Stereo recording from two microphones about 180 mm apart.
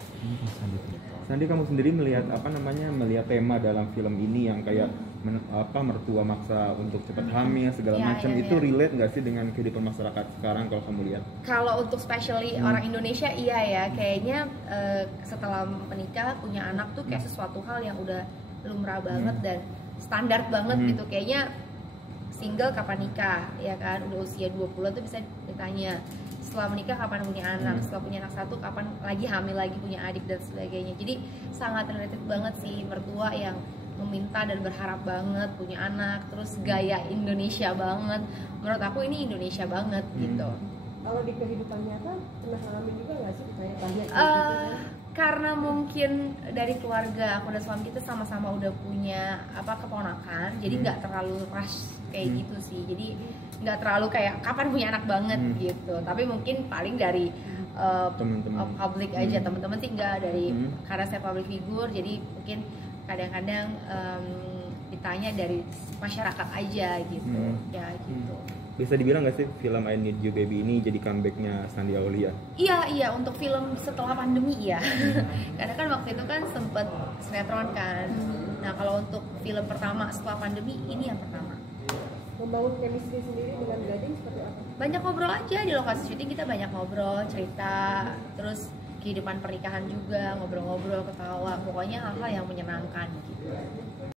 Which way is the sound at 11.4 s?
5° right (ahead or behind).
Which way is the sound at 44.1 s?
10° right (ahead or behind).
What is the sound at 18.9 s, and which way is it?
A woman's voice, 10° right (ahead or behind).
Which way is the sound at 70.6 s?
70° right (ahead or behind).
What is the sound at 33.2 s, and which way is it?
A woman's voice, 5° right (ahead or behind).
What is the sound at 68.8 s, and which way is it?
Speech, 70° right (ahead or behind).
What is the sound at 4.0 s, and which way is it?
A man's voice, 85° right.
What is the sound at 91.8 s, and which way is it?
A woman's voice, 5° right (ahead or behind).